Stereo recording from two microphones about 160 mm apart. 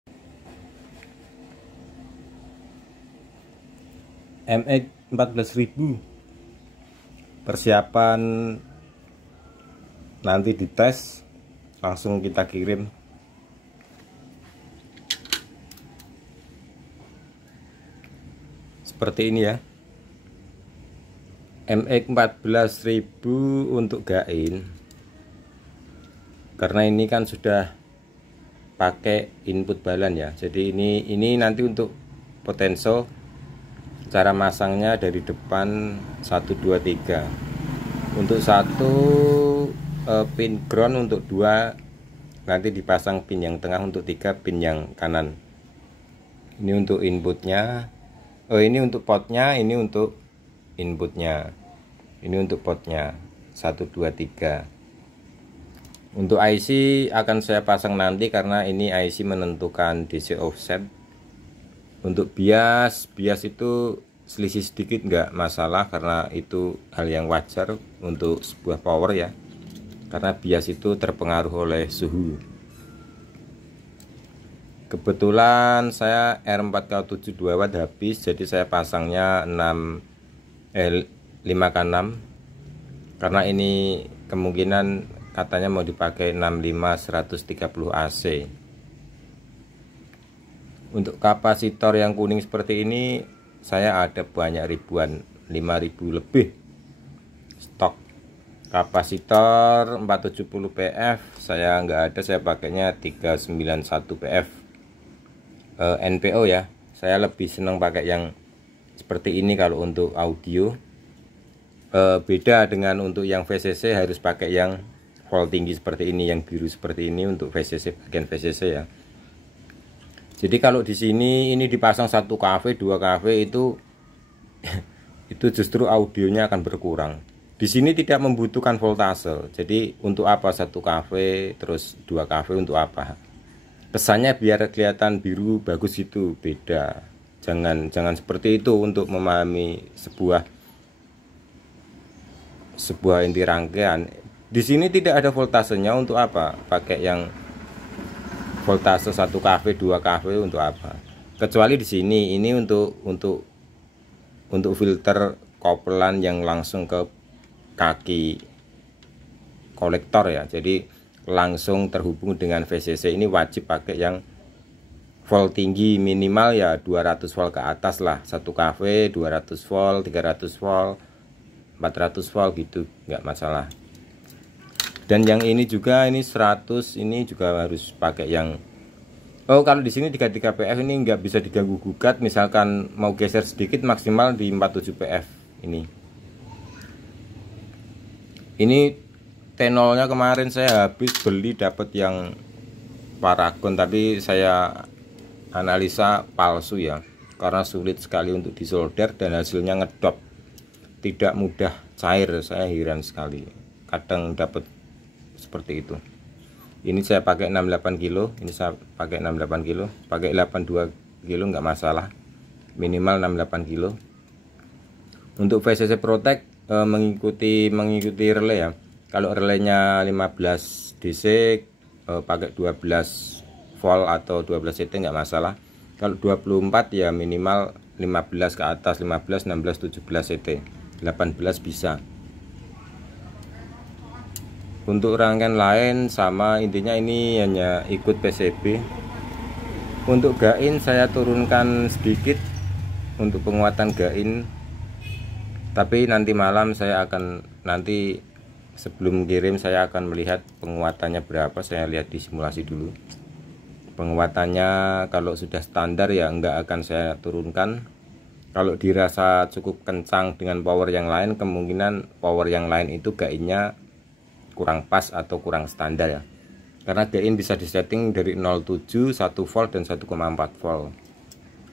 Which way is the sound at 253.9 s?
10° right (ahead or behind).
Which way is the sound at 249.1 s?
5° right (ahead or behind).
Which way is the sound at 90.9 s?
10° right (ahead or behind).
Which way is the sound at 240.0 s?
10° right (ahead or behind).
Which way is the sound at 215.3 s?
10° right (ahead or behind).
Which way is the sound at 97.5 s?
10° right (ahead or behind).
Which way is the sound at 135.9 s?
10° right (ahead or behind).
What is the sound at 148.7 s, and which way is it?
Speech, 10° right (ahead or behind).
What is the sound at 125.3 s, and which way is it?
Speech, 10° right (ahead or behind).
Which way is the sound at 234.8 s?
5° right (ahead or behind).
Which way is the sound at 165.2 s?
10° right (ahead or behind).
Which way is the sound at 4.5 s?
20° right (ahead or behind).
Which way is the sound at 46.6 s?
10° right (ahead or behind).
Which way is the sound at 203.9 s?
5° right (ahead or behind).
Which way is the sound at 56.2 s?
10° right (ahead or behind).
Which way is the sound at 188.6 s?
10° right (ahead or behind).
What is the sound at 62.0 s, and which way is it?
Speech, 10° right (ahead or behind).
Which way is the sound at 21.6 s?
10° right (ahead or behind).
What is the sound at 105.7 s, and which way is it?
Speech, 15° right (ahead or behind).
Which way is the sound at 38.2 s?
10° right (ahead or behind).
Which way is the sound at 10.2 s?
20° right (ahead or behind).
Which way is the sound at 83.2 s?
10° right (ahead or behind).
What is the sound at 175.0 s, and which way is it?
Speech, 10° right (ahead or behind).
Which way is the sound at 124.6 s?
10° right (ahead or behind).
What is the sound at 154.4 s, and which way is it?
Speech, 10° right (ahead or behind).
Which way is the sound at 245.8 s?
15° right (ahead or behind).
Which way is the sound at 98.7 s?
15° right (ahead or behind).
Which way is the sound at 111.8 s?
10° right (ahead or behind).